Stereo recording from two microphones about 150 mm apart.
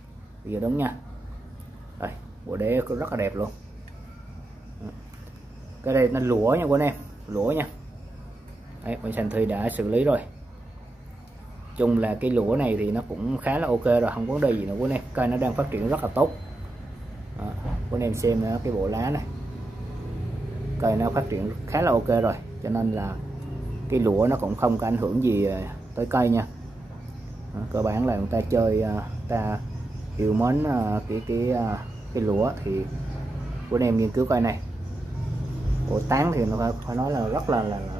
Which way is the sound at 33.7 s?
20° right (ahead or behind).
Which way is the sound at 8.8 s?
10° right (ahead or behind).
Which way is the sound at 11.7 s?
10° right (ahead or behind).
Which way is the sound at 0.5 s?
15° right (ahead or behind).